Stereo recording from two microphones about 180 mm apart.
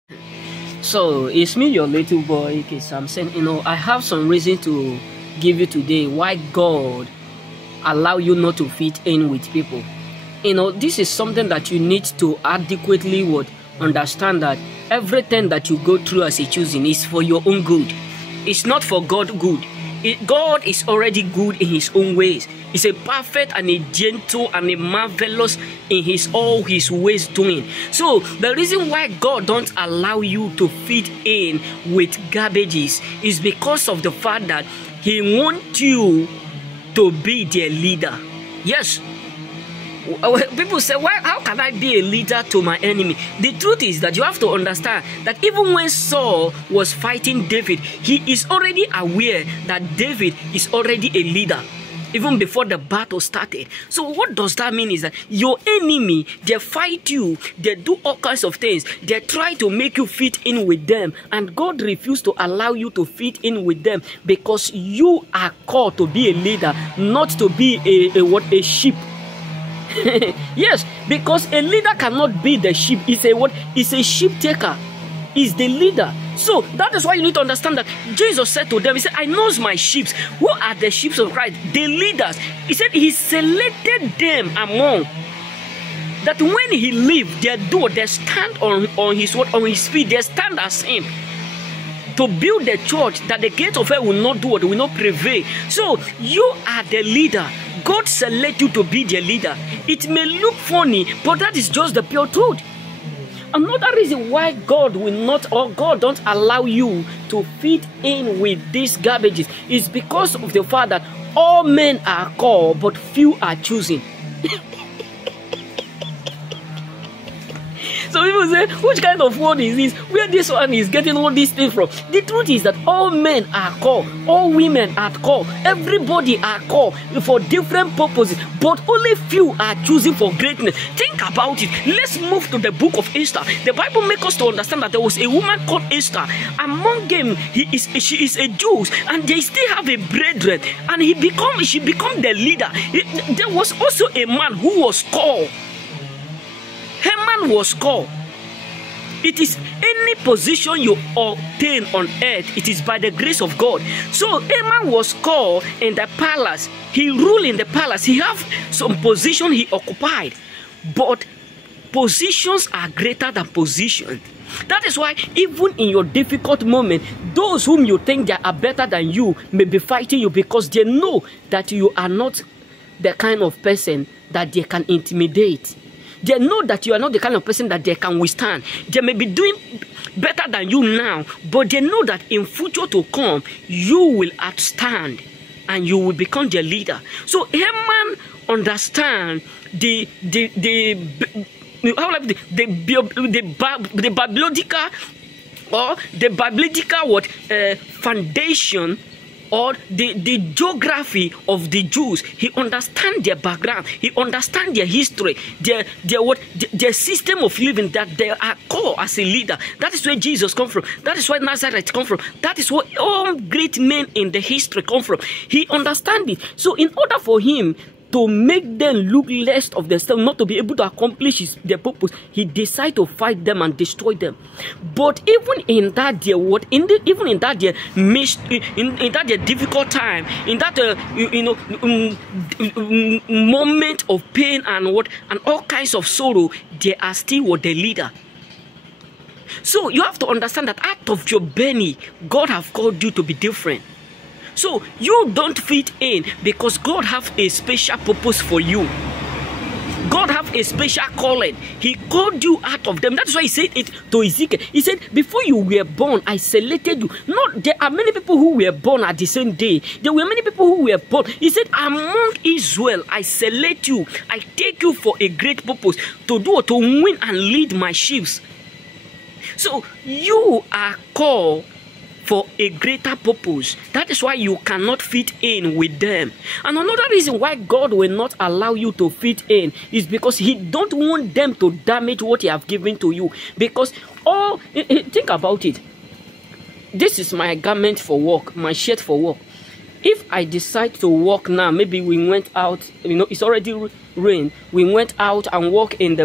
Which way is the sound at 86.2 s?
5° right (ahead or behind).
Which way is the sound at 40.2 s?
15° right (ahead or behind).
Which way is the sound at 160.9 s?
15° right (ahead or behind).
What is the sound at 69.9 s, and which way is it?
Speech, 5° right (ahead or behind).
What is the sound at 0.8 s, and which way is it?
Speech, 5° right (ahead or behind).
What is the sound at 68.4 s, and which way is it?
Speech, 10° right (ahead or behind).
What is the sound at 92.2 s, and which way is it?
Speech, 10° right (ahead or behind).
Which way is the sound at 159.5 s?
5° right (ahead or behind).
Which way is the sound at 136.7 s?
15° right (ahead or behind).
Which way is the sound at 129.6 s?
5° right (ahead or behind).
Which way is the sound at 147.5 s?
10° right (ahead or behind).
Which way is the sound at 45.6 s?
15° right (ahead or behind).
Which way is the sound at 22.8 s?
10° right (ahead or behind).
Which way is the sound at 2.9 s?
Centre (ahead or behind).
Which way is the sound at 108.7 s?
5° right (ahead or behind).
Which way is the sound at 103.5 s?
5° left (ahead or behind).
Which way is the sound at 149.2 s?
10° right (ahead or behind).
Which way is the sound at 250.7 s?
10° right (ahead or behind).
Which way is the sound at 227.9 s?
10° right (ahead or behind).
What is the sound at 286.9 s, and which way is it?
A woman's voice, 5° right (ahead or behind).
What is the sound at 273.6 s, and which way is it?
Speech, 5° right (ahead or behind).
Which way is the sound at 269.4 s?
15° right (ahead or behind).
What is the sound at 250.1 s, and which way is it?
Speech, 15° right (ahead or behind).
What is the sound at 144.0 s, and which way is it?
Speech, 10° right (ahead or behind).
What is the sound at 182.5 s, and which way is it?
A woman's voice, 10° right (ahead or behind).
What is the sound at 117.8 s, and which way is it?
Speech, centre (ahead or behind).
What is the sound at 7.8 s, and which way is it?
Speech, 5° right (ahead or behind).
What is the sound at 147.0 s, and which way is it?
Music, 10° right (ahead or behind).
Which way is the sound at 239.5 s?
15° right (ahead or behind).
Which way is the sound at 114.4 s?
5° right (ahead or behind).